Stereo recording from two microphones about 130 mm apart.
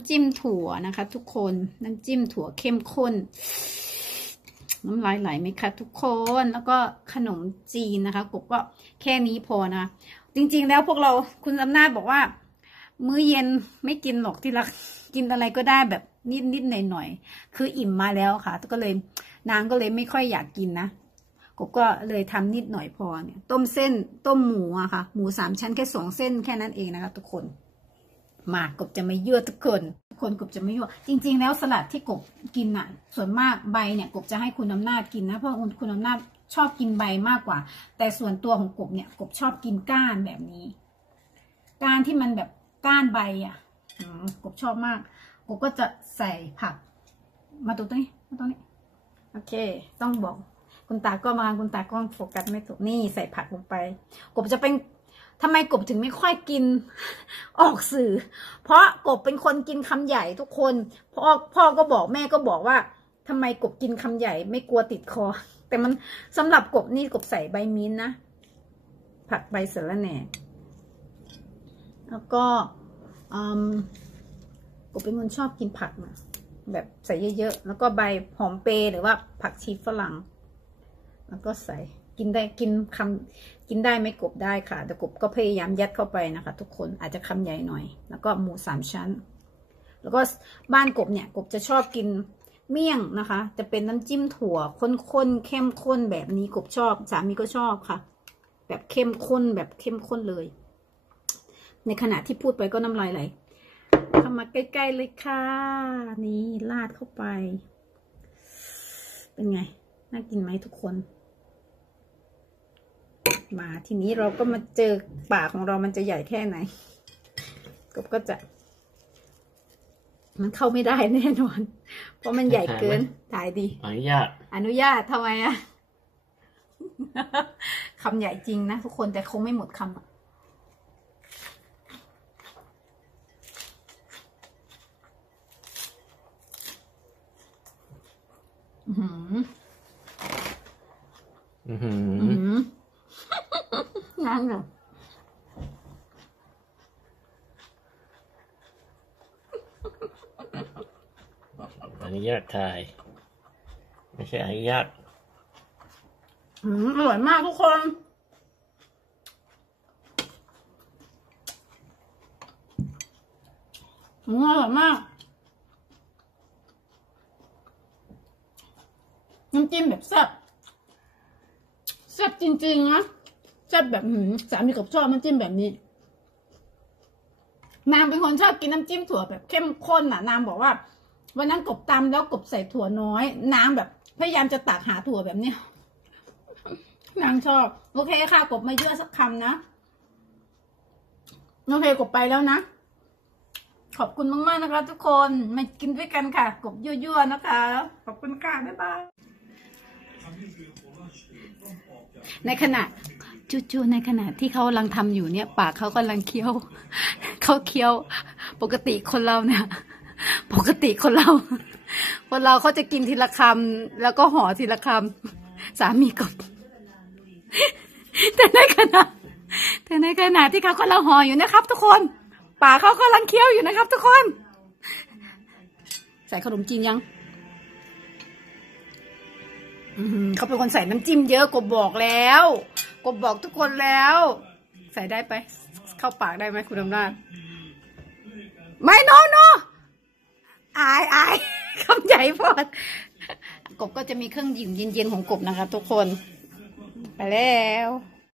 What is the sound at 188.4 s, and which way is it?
Speech, 55° left (ahead or behind).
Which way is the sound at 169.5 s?
50° left (ahead or behind).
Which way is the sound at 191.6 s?
35° left (ahead or behind).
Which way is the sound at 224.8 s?
25° right (ahead or behind).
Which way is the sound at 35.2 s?
30° left (ahead or behind).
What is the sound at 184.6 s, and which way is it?
Speech, 60° left (ahead or behind).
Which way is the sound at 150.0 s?
10° right (ahead or behind).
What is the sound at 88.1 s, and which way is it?
A woman's voice, 20° left (ahead or behind).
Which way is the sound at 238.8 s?
25° right (ahead or behind).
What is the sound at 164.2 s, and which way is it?
A woman's voice, 55° left (ahead or behind).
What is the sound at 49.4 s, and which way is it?
Speech, 15° left (ahead or behind).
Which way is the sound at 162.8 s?
15° right (ahead or behind).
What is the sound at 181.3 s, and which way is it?
A woman's voice, 35° left (ahead or behind).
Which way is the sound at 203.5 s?
5° right (ahead or behind).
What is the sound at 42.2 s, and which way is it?
A woman's voice, 30° left (ahead or behind).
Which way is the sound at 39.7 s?
40° left (ahead or behind).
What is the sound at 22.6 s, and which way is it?
Speech, 20° right (ahead or behind).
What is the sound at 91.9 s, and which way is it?
A woman's voice, 5° left (ahead or behind).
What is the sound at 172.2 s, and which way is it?
A woman's voice, 45° left (ahead or behind).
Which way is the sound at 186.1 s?
65° left (ahead or behind).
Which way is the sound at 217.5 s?
10° right (ahead or behind).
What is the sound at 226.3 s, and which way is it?
A woman's voice, 40° right (ahead or behind).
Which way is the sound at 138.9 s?
10° right (ahead or behind).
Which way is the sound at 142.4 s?
Centre (ahead or behind).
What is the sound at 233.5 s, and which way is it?
Speech, 15° right (ahead or behind).